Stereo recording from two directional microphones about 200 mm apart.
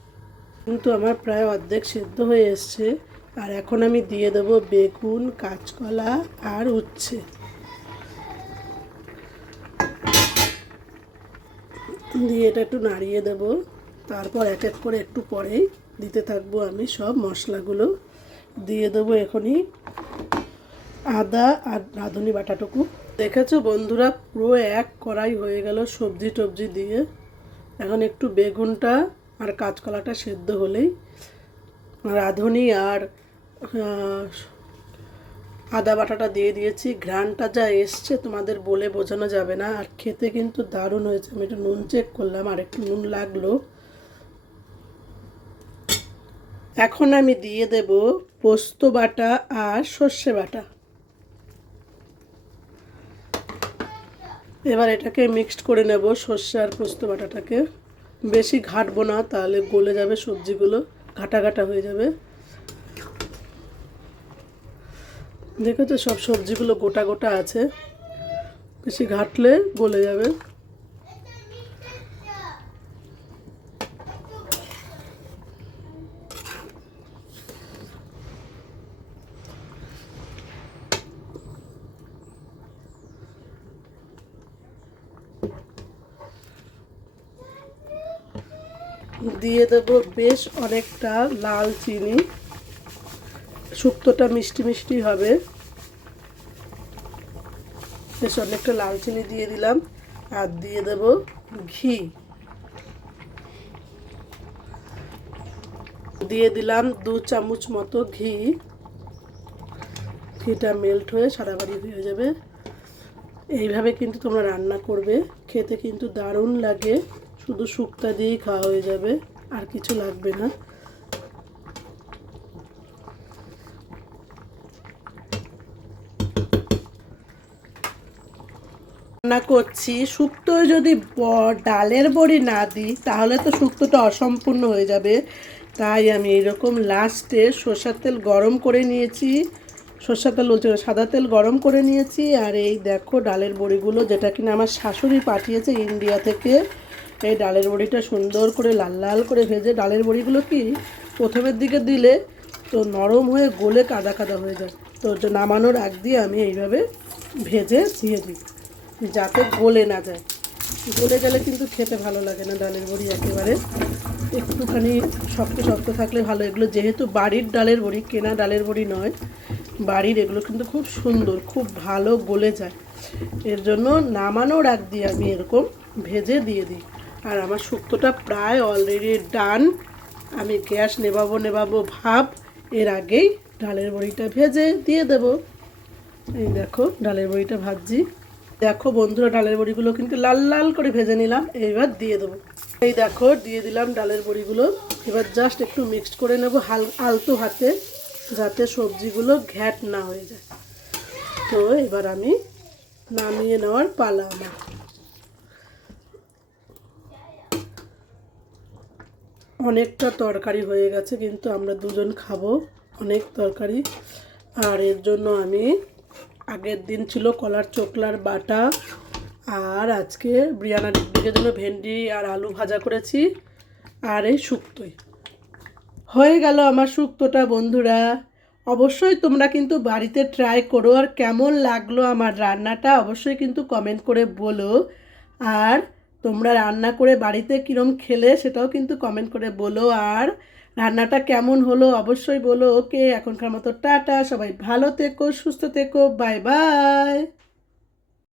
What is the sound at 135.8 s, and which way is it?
Speech, centre (ahead or behind).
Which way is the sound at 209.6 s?
25° right (ahead or behind).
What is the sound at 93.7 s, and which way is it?
Speech, centre (ahead or behind).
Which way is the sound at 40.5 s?
20° right (ahead or behind).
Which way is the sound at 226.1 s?
5° left (ahead or behind).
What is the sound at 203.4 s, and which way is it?
Speech, 20° right (ahead or behind).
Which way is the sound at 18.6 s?
Centre (ahead or behind).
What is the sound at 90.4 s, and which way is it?
Speech, 15° left (ahead or behind).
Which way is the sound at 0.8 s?
5° right (ahead or behind).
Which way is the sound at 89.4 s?
15° left (ahead or behind).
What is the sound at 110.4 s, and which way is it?
Speech, 15° right (ahead or behind).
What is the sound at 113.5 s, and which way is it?
A woman's voice, 5° right (ahead or behind).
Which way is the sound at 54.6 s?
5° left (ahead or behind).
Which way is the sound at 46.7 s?
5° left (ahead or behind).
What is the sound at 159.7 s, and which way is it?
Speech, 10° left (ahead or behind).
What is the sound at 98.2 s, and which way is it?
Speech, 10° left (ahead or behind).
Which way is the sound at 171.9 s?
5° left (ahead or behind).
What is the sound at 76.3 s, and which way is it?
Dishes, 10° right (ahead or behind).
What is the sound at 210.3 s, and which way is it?
Speech, 10° right (ahead or behind).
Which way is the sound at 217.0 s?
25° right (ahead or behind).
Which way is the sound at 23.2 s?
5° left (ahead or behind).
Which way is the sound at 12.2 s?
15° right (ahead or behind).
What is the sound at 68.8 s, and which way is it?
Speech, 5° left (ahead or behind).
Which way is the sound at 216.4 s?
Centre (ahead or behind).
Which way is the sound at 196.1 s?
20° right (ahead or behind).